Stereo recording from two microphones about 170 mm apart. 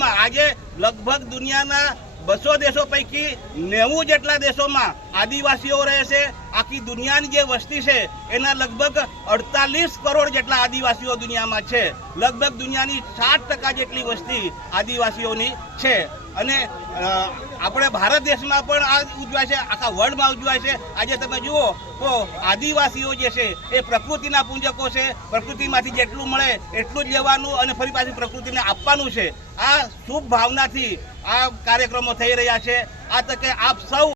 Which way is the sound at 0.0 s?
15° left (ahead or behind).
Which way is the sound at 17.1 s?
20° left (ahead or behind).